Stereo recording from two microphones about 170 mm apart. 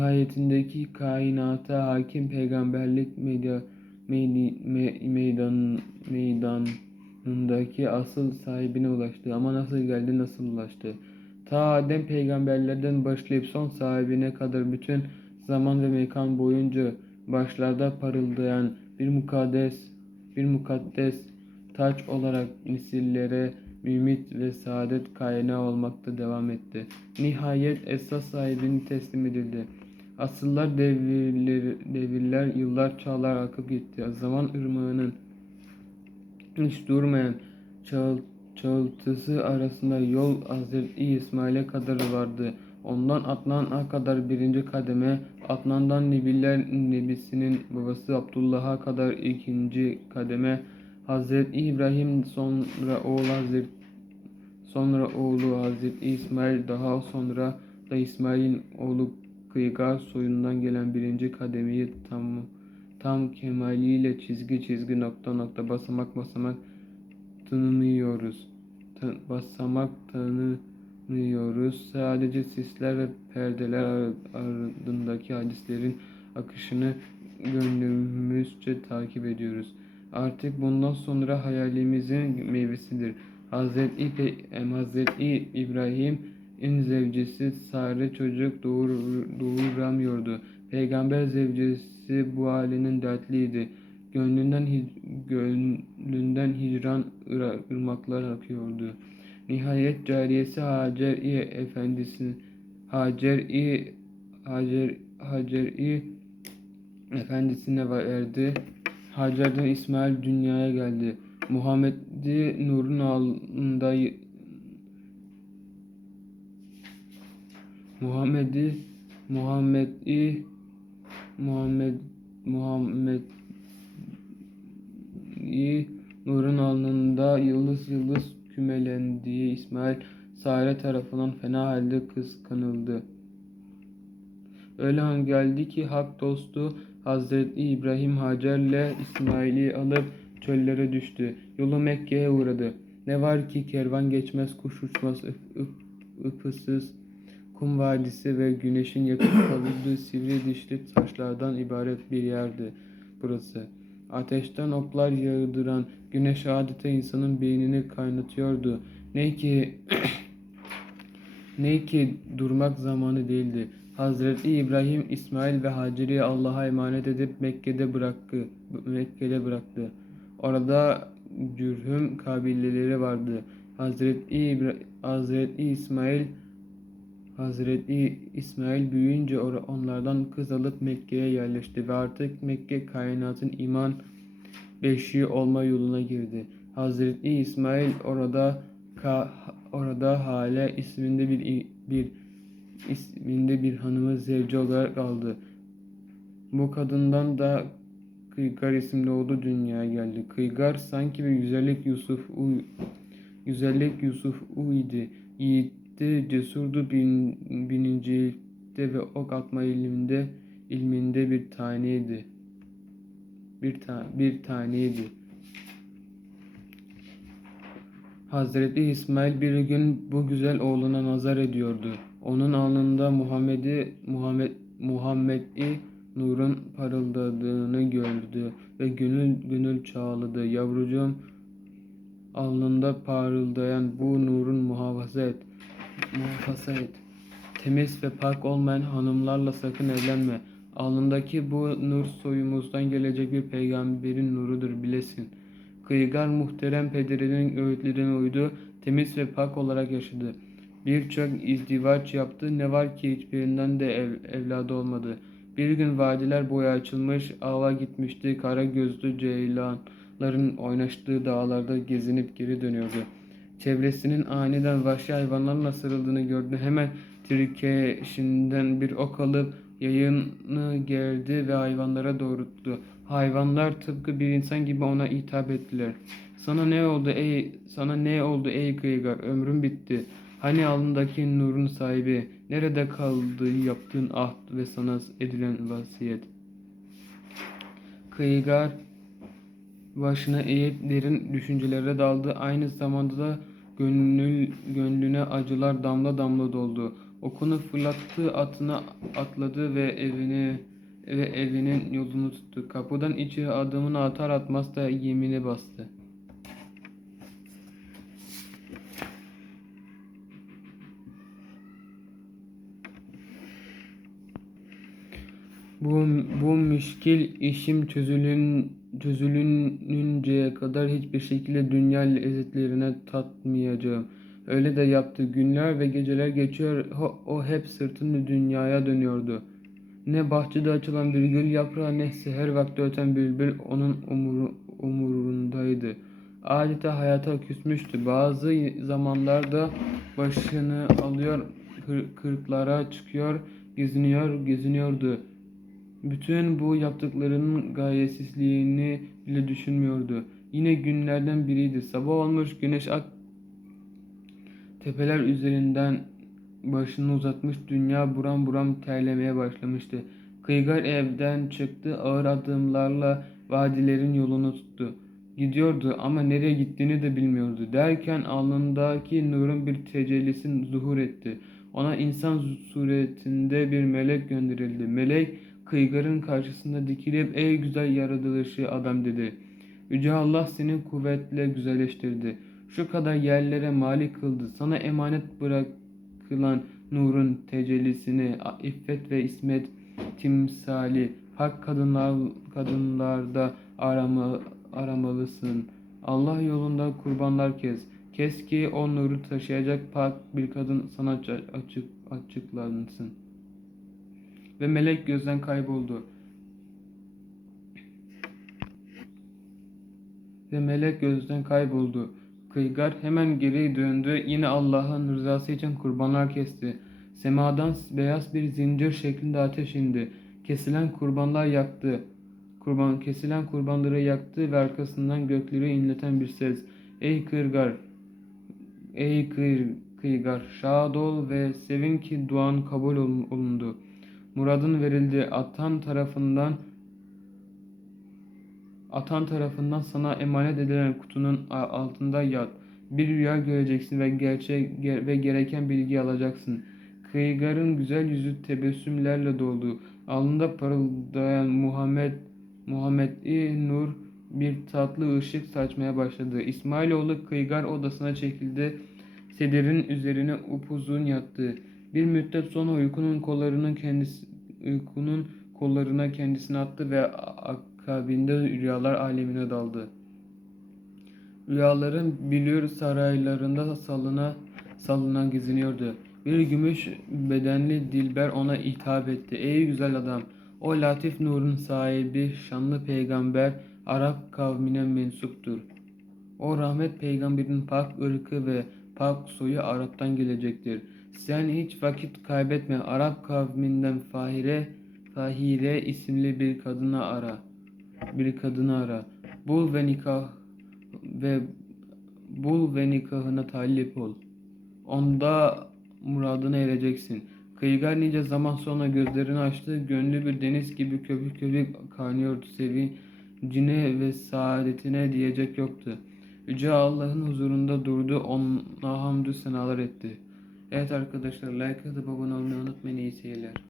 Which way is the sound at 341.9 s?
10° right (ahead or behind).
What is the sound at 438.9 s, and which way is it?
Speech, 5° right (ahead or behind).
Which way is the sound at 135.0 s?
5° right (ahead or behind).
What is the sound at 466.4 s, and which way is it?
Speech, 10° right (ahead or behind).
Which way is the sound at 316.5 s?
15° right (ahead or behind).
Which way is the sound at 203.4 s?
15° right (ahead or behind).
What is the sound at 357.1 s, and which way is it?
Speech, 10° right (ahead or behind).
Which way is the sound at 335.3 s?
10° right (ahead or behind).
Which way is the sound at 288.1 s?
10° right (ahead or behind).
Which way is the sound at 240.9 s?
10° right (ahead or behind).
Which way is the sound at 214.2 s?
10° right (ahead or behind).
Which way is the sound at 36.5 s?
10° right (ahead or behind).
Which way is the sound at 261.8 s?
10° right (ahead or behind).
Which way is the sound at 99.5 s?
10° right (ahead or behind).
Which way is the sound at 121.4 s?
10° right (ahead or behind).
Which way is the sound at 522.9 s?
10° right (ahead or behind).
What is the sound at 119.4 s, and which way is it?
Speech, 10° right (ahead or behind).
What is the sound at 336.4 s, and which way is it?
Speech, 10° right (ahead or behind).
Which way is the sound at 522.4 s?
Centre (ahead or behind).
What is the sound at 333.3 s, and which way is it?
Speech, 15° right (ahead or behind).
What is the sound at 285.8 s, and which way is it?
Speech, 10° right (ahead or behind).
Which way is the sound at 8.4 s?
15° right (ahead or behind).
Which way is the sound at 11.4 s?
15° right (ahead or behind).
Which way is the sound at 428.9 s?
5° right (ahead or behind).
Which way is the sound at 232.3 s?
15° right (ahead or behind).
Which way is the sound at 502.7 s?
10° right (ahead or behind).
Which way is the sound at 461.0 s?
35° left (ahead or behind).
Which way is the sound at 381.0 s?
10° right (ahead or behind).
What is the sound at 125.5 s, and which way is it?
Speech, 5° right (ahead or behind).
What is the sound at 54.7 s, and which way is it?
Speech, 10° right (ahead or behind).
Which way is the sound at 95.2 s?
10° right (ahead or behind).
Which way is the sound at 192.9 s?
15° right (ahead or behind).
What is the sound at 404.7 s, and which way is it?
Speech, 10° right (ahead or behind).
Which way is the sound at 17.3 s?
10° right (ahead or behind).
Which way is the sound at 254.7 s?
10° left (ahead or behind).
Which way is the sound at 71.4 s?
10° right (ahead or behind).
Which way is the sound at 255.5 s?
10° right (ahead or behind).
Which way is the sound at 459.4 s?
10° right (ahead or behind).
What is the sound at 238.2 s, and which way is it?
Speech, 15° right (ahead or behind).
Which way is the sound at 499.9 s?
10° right (ahead or behind).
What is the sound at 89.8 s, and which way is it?
Speech, 10° right (ahead or behind).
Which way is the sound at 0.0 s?
15° right (ahead or behind).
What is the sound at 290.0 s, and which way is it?
Speech, 5° right (ahead or behind).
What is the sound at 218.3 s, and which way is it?
Speech, 15° right (ahead or behind).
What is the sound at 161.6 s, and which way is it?
Speech, 15° right (ahead or behind).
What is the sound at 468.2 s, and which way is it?
Speech, 15° right (ahead or behind).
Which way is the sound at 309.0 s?
5° right (ahead or behind).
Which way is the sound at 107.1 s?
10° right (ahead or behind).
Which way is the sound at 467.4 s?
15° right (ahead or behind).